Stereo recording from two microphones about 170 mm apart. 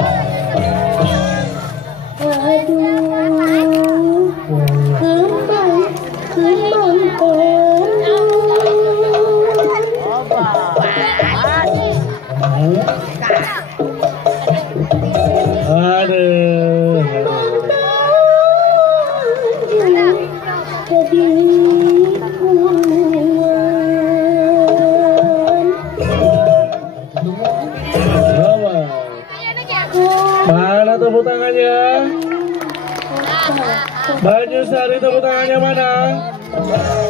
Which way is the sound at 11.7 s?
35° right (ahead or behind).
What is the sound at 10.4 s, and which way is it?
Music, 45° right (ahead or behind).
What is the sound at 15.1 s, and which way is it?
Music, 40° right (ahead or behind).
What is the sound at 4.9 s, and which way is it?
Music, 35° right (ahead or behind).